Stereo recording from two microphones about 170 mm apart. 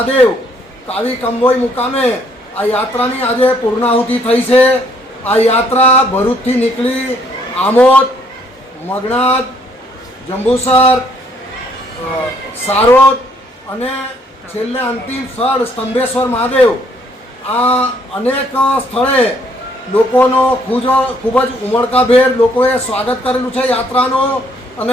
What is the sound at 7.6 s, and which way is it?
Speech, 10° left (ahead or behind).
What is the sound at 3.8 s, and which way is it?
Speech, 35° left (ahead or behind).